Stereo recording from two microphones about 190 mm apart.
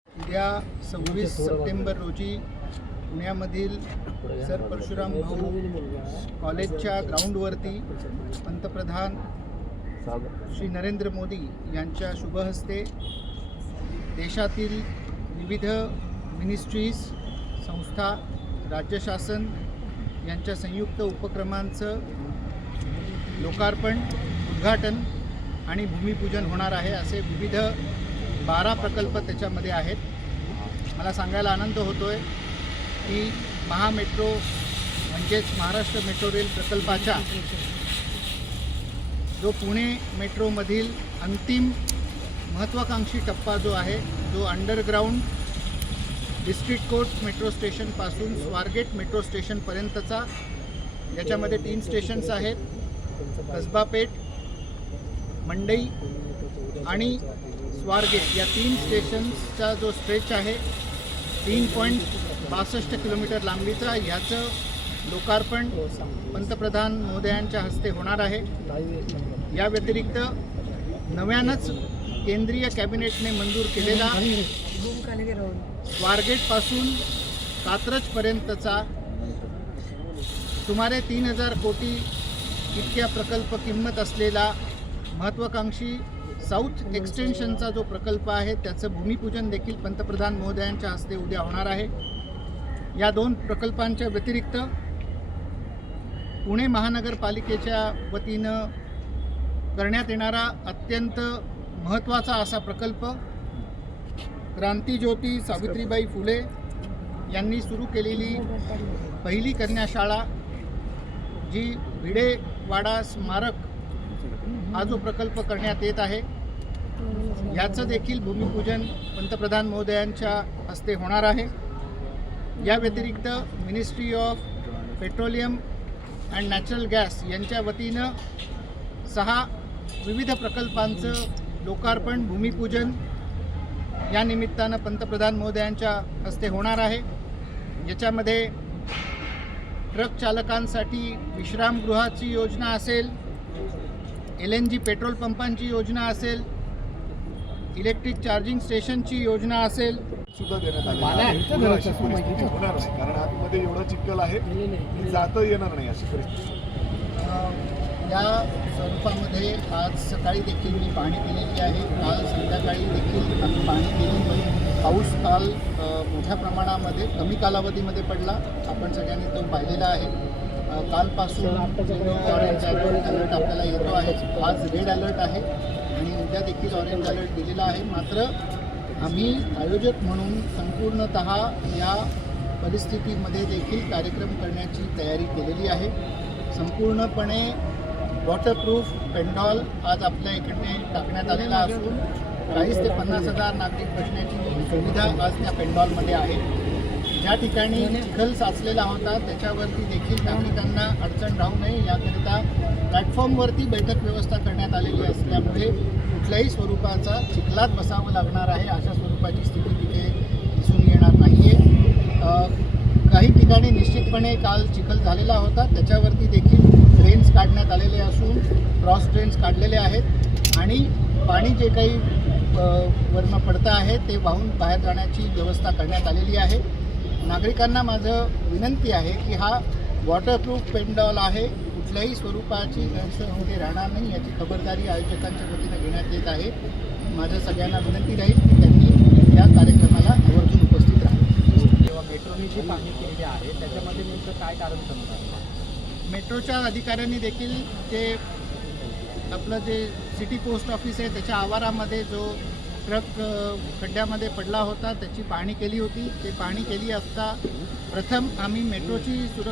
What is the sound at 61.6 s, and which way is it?
Speech, 10° left (ahead or behind).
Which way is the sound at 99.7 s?
Centre (ahead or behind).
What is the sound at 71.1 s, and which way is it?
Speech, centre (ahead or behind).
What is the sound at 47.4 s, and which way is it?
Speech, centre (ahead or behind).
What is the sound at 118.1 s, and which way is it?
Speech, centre (ahead or behind).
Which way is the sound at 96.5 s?
5° left (ahead or behind).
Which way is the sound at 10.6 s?
Centre (ahead or behind).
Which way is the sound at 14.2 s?
Centre (ahead or behind).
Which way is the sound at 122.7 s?
Centre (ahead or behind).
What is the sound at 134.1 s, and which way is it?
Speech, centre (ahead or behind).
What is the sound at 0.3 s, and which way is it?
Speech, centre (ahead or behind).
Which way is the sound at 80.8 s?
Centre (ahead or behind).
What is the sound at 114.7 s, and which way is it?
Speech, centre (ahead or behind).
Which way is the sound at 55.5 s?
Centre (ahead or behind).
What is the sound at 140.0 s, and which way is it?
Speech, centre (ahead or behind).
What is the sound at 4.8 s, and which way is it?
Speech, centre (ahead or behind).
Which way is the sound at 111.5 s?
Centre (ahead or behind).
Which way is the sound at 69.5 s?
Centre (ahead or behind).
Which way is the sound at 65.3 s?
Centre (ahead or behind).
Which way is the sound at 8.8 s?
Centre (ahead or behind).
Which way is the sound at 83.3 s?
Centre (ahead or behind).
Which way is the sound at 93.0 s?
Centre (ahead or behind).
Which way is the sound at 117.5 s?
Centre (ahead or behind).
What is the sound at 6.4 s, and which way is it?
Speech, 5° left (ahead or behind).